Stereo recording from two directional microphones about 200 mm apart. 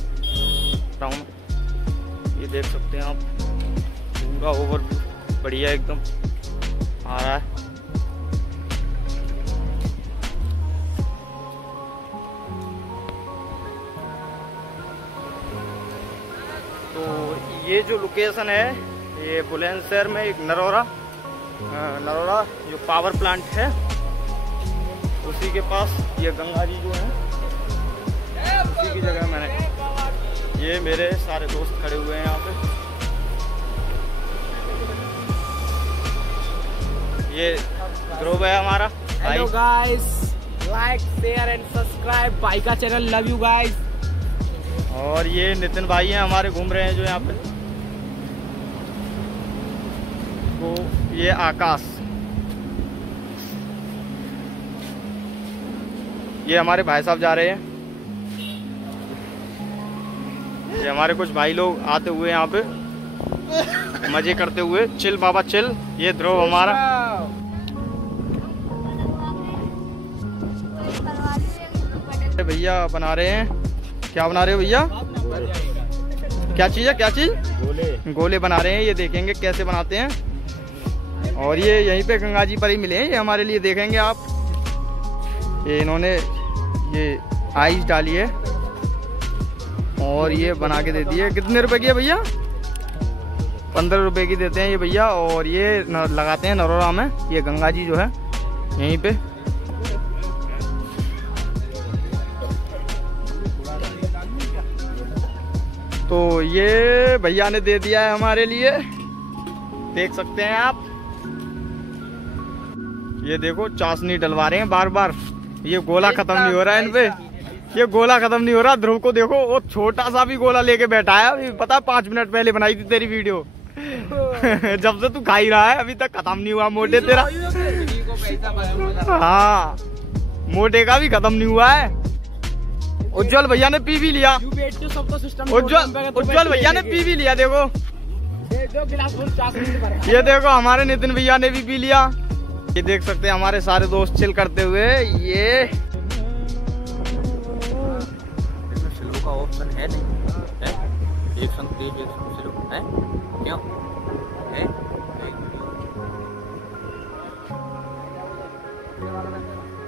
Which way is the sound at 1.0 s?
5° right (ahead or behind).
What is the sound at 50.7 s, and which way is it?
Speech, 5° right (ahead or behind).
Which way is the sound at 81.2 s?
5° right (ahead or behind).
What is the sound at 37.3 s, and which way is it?
Speech, centre (ahead or behind).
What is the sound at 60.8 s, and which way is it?
Speech, 5° right (ahead or behind).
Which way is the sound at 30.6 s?
5° right (ahead or behind).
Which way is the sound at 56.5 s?
5° right (ahead or behind).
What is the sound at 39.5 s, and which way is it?
Speech, 25° right (ahead or behind).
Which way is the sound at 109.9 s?
Centre (ahead or behind).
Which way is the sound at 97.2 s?
15° right (ahead or behind).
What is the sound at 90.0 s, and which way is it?
Speech, 5° right (ahead or behind).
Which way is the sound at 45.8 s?
Centre (ahead or behind).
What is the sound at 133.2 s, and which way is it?
Speech, 10° right (ahead or behind).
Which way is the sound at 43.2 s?
35° right (ahead or behind).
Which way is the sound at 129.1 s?
5° right (ahead or behind).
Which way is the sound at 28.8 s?
15° right (ahead or behind).